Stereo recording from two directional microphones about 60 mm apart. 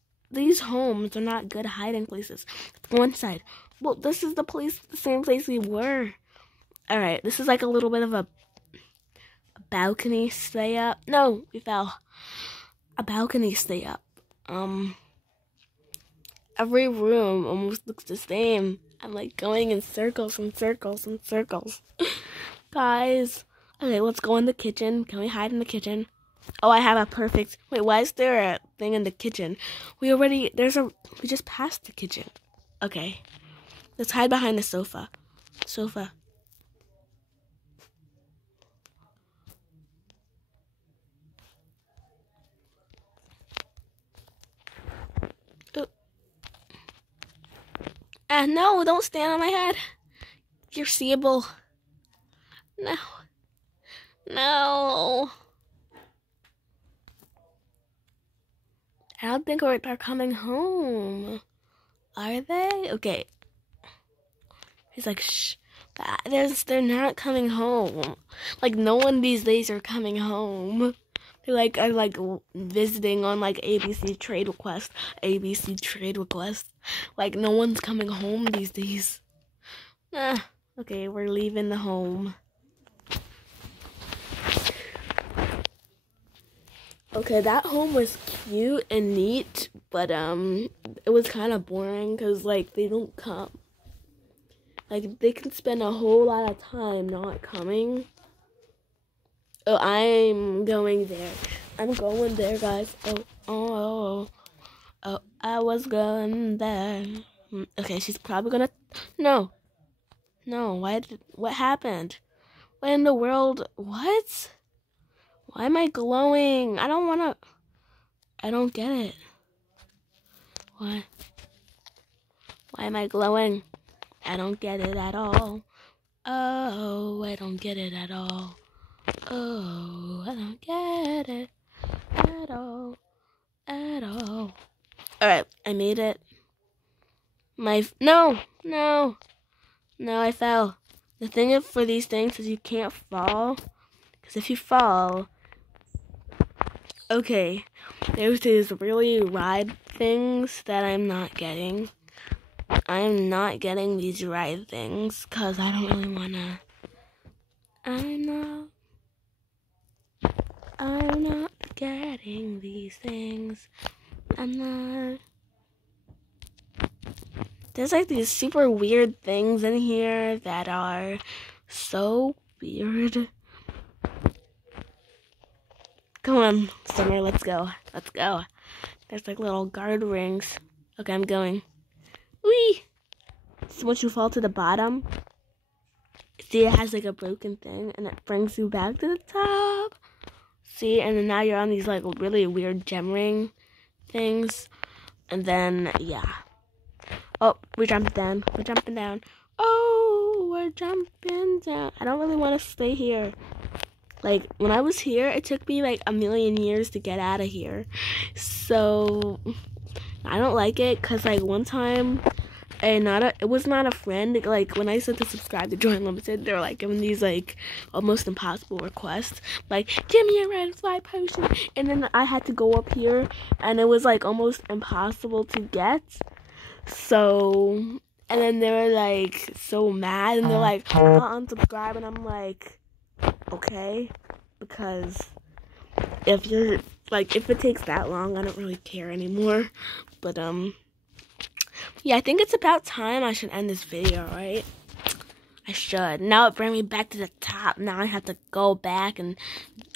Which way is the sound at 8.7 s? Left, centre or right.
Left.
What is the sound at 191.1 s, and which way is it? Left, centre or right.
Speech, centre.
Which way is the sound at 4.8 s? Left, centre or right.
Left.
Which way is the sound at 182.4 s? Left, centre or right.
Centre.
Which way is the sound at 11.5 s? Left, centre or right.
Centre.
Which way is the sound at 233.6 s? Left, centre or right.
Right.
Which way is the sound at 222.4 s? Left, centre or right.
Right.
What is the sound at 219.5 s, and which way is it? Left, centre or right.
Speech, centre.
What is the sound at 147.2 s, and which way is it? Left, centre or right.
Speech, centre.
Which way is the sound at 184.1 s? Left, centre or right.
Right.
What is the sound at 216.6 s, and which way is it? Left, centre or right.
Speech, centre.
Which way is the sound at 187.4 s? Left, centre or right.
Right.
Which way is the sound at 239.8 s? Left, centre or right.
Left.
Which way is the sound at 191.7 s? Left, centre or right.
Centre.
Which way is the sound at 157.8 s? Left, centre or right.
Centre.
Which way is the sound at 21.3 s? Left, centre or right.
Centre.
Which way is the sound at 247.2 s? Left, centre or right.
Right.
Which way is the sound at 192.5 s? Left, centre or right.
Left.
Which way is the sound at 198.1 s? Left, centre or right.
Right.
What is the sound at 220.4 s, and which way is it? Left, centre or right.
Speech, centre.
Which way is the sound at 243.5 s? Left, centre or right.
Right.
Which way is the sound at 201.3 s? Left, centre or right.
Right.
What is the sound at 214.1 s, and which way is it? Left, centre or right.
Speech, centre.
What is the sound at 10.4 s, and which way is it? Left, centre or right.
Speech, centre.